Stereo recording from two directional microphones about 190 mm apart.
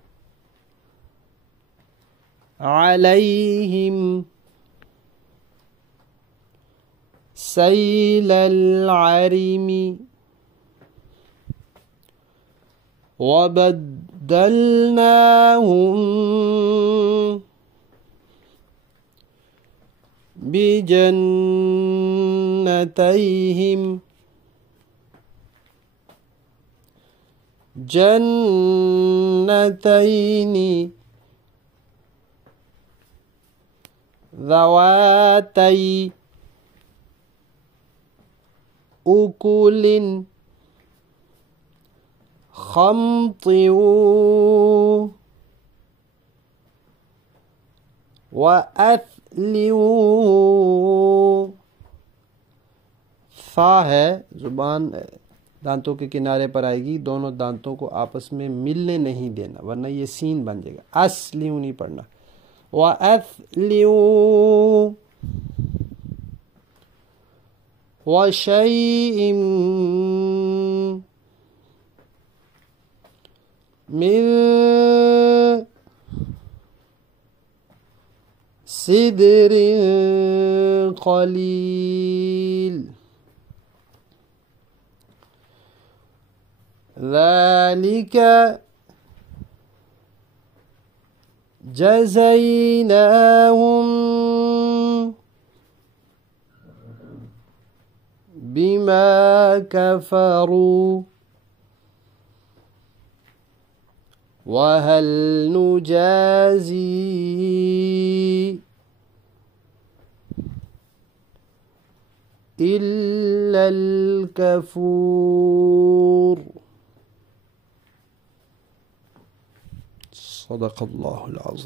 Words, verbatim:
عليهم سيل العرم وبدلناهم بجنتيهم جنتين ذواتي أكل خمط وأثل सा है, जुबान दांतों के किनारे पर आएगी, दोनों दांतों को आपस में मिलने नहीं देना वरना ये सीन बन जाएगा। अस्लियू नहीं पढ़ना। वअस्लियू वशैइन मिन सिदरिन क़लील ذلك جزيناهم بما كفروا وهل نجازي إلا الكفور صدق الله العظيم।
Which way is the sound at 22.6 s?
40° right (ahead or behind).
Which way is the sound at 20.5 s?
45° right (ahead or behind).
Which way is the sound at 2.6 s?
50° right (ahead or behind).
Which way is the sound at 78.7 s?
30° right (ahead or behind).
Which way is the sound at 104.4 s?
35° right (ahead or behind).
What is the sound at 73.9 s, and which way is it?
Mantra, 40° right (ahead or behind).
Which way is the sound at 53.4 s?
35° right (ahead or behind).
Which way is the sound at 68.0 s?
35° right (ahead or behind).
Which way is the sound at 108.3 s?
35° right (ahead or behind).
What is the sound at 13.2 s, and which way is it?
Mantra, 40° right (ahead or behind).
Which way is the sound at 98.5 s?
35° right (ahead or behind).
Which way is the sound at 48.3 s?
35° right (ahead or behind).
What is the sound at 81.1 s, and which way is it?
Speech, 30° right (ahead or behind).